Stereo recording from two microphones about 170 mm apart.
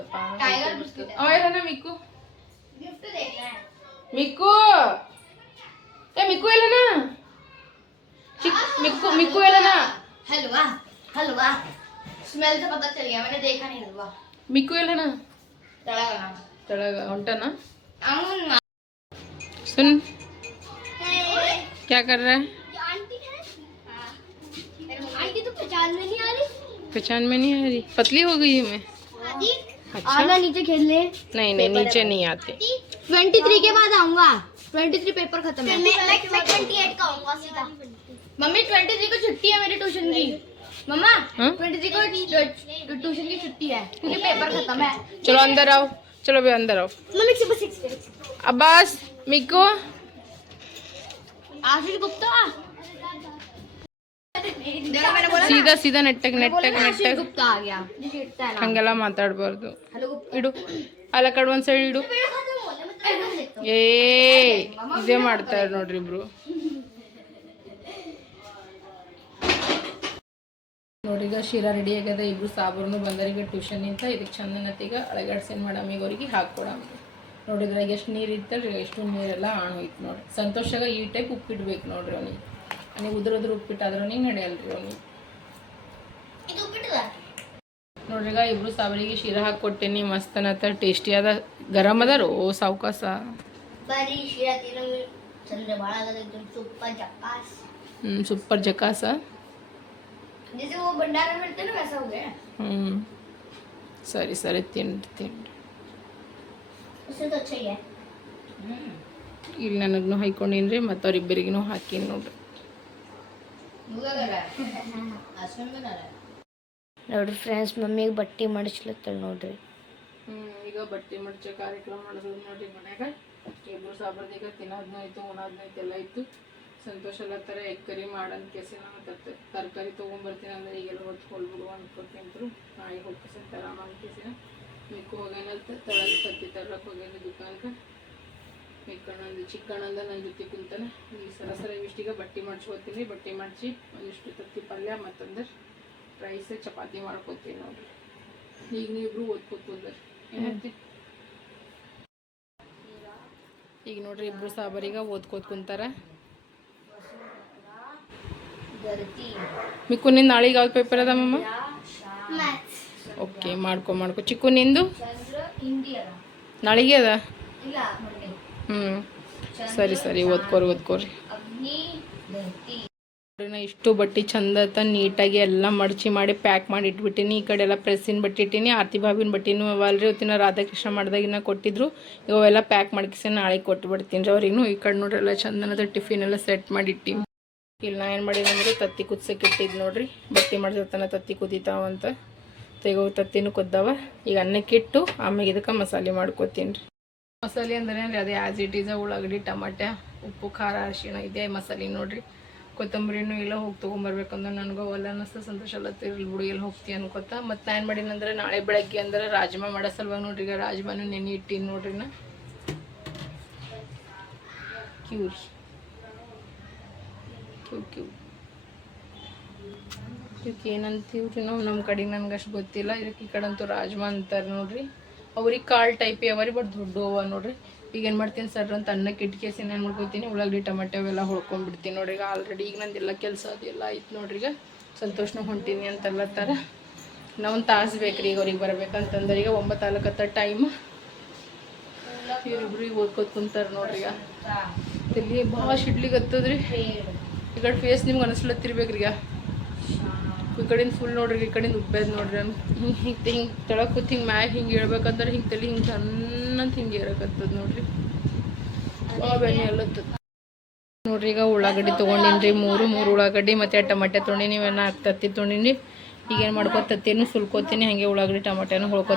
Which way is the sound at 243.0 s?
10° left (ahead or behind).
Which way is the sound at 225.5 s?
Centre (ahead or behind).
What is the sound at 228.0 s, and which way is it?
A woman's voice, centre (ahead or behind).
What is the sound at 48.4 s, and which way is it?
A woman's voice, 15° right (ahead or behind).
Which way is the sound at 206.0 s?
Centre (ahead or behind).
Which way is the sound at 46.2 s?
10° right (ahead or behind).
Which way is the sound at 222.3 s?
5° right (ahead or behind).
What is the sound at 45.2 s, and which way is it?
A woman's voice, 30° right (ahead or behind).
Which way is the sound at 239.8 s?
5° left (ahead or behind).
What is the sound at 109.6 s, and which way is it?
Speech, 5° left (ahead or behind).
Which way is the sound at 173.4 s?
5° left (ahead or behind).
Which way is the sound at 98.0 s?
20° left (ahead or behind).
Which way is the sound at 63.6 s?
5° right (ahead or behind).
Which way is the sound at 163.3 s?
Centre (ahead or behind).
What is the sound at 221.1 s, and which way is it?
Speech, 35° left (ahead or behind).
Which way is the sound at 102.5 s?
20° left (ahead or behind).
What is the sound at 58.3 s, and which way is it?
A woman's voice, 10° right (ahead or behind).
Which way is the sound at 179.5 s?
5° left (ahead or behind).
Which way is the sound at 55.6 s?
Centre (ahead or behind).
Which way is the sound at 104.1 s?
20° left (ahead or behind).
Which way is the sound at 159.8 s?
Centre (ahead or behind).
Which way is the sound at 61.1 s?
5° right (ahead or behind).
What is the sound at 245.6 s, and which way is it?
Speech, 5° left (ahead or behind).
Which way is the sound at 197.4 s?
Centre (ahead or behind).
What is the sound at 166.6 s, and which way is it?
A woman's voice, 5° left (ahead or behind).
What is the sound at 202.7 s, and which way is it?
Speech, centre (ahead or behind).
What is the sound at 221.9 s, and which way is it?
Speech, 10° left (ahead or behind).